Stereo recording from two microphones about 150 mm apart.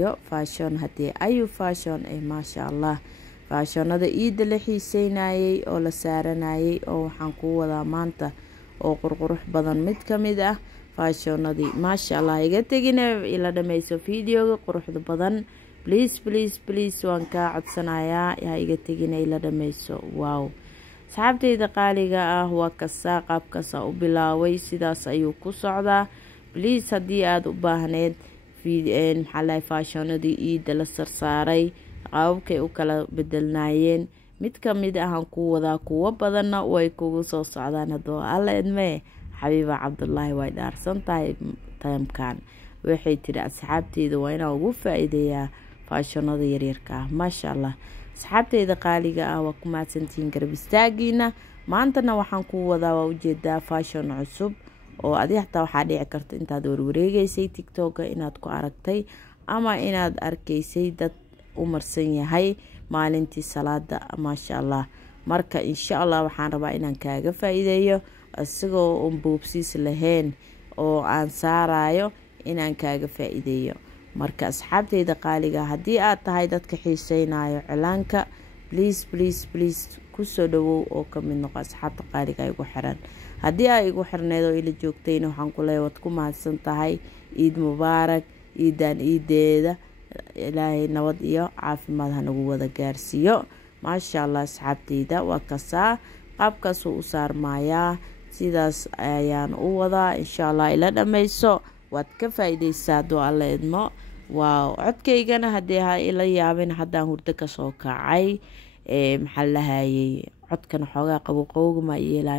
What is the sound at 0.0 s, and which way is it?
Speech, 20° left (ahead or behind).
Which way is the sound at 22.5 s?
10° left (ahead or behind).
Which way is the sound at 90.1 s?
20° left (ahead or behind).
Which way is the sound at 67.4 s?
15° left (ahead or behind).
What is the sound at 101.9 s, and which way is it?
Speech, 25° left (ahead or behind).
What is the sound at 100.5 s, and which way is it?
Speech, 35° left (ahead or behind).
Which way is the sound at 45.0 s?
15° left (ahead or behind).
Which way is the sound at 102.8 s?
55° left (ahead or behind).